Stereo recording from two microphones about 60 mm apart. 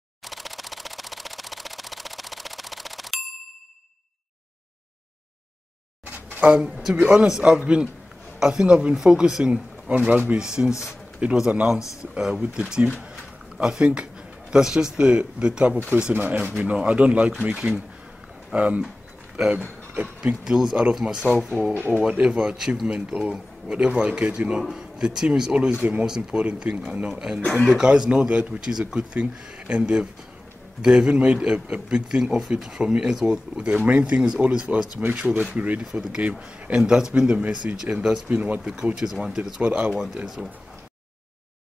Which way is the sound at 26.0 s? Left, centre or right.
Centre.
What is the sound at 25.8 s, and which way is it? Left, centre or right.
Speech, right.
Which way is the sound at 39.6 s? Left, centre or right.
Centre.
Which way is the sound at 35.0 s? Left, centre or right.
Right.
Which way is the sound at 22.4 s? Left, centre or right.
Centre.